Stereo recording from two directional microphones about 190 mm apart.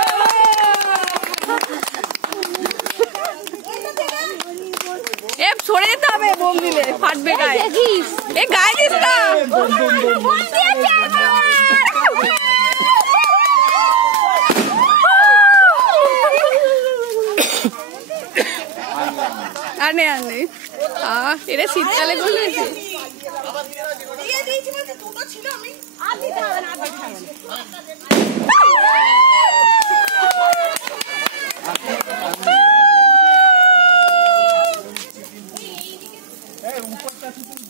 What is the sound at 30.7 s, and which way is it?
Run, 30° right (ahead or behind).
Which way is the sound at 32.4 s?
30° left (ahead or behind).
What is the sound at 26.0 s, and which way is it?
Speech, 45° right (ahead or behind).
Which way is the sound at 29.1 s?
25° left (ahead or behind).